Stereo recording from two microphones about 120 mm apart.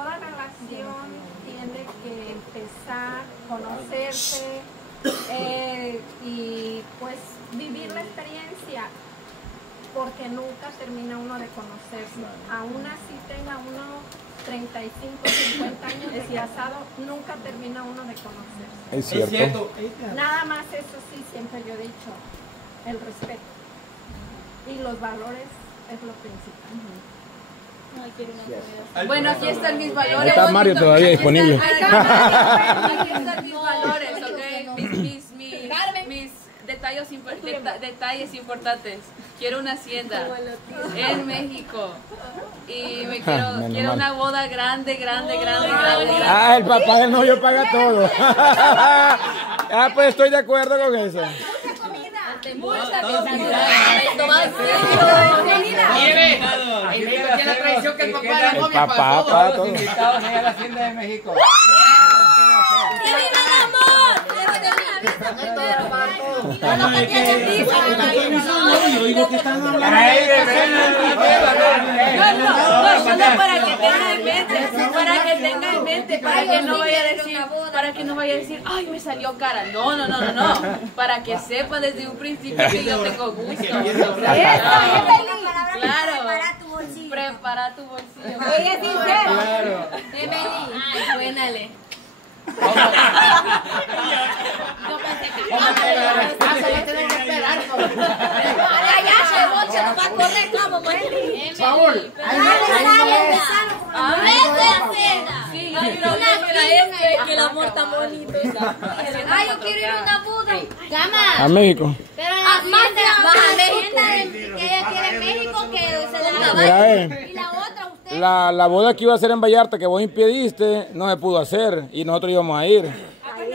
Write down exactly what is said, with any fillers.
Toda relación tiene que empezar, conocerse eh, y pues vivir la experiencia, porque nunca termina uno de conocerse. Aún así tenga uno treinta y cinco, cincuenta años de casado, nunca termina uno de conocerse. Es cierto. Es cierto. Nada más, eso sí, siempre yo he dicho, el respeto y los valores es lo principal. No, quiero una bueno, aquí están mis valores. Está Mario todavía disponible. Aquí están mis valores, ¿ok? Mis, mis, mis, mis detalles, deta, detalles importantes. Quiero una hacienda en México y me quiero, quiero una boda grande, grande, grande, grande, grande. Ah, el papá del novio paga todo. Ah, pues estoy de acuerdo con eso. Mucha comida. Mire, aquí la tradición que el papá de la novia paga todos los invitados a la hacienda de México. Yo digo que están hablando. No, no, para que tenga en mente, para que tenga en mente, para que no vaya a decir, para que no vaya a decir, ay, me salió cara. No, no, no, no, no. Para que sepa desde un principio que yo tengo gusto. Claro. Prepara tu bolsillo. Oye, sincero. Claro. Ay, buénale. Saúl, que el amor está bonito. Ay, yo quiero ir a una boda. A México. Pero más de México, que ella quiere México, que se le la vaya. Y la otra, usted. La, la boda que iba a ser en Vallarta, que vos impediste, no se pudo hacer y nosotros íbamos a ir.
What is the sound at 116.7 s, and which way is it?
Speech, 90° left.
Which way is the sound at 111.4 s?
90° left.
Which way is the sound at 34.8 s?
30° left (ahead or behind).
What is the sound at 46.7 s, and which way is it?
Speech, 45° left (ahead or behind).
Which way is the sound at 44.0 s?
5° right (ahead or behind).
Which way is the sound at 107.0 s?
45° left (ahead or behind).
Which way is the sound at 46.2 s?
30° left (ahead or behind).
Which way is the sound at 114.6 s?
20° left (ahead or behind).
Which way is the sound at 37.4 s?
5° right (ahead or behind).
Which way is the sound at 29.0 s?
20° right (ahead or behind).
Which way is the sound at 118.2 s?
35° left (ahead or behind).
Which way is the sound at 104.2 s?
55° left (ahead or behind).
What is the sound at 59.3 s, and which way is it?
Speech, 40° left (ahead or behind).